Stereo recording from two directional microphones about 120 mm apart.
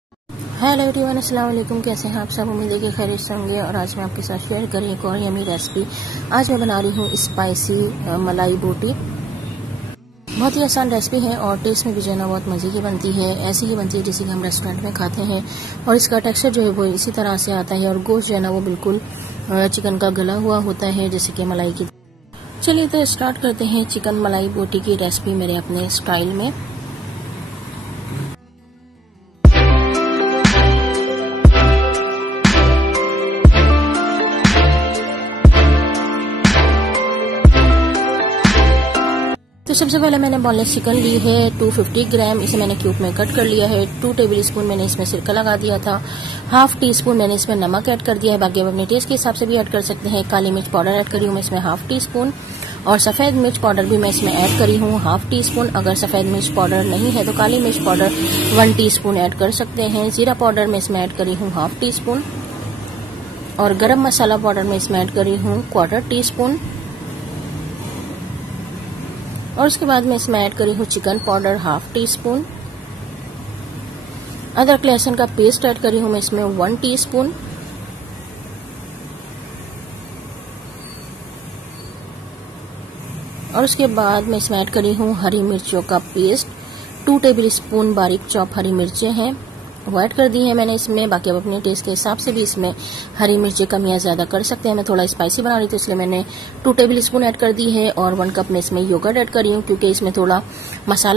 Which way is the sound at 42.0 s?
40° right (ahead or behind).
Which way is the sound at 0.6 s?
35° right (ahead or behind).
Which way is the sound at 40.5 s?
40° right (ahead or behind).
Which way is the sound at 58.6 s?
40° right (ahead or behind).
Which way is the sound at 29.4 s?
Centre (ahead or behind).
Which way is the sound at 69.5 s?
40° right (ahead or behind).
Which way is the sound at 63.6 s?
40° right (ahead or behind).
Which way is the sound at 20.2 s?
35° right (ahead or behind).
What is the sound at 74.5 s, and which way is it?
A woman's voice, 40° right (ahead or behind).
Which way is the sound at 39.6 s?
40° right (ahead or behind).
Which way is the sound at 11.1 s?
40° right (ahead or behind).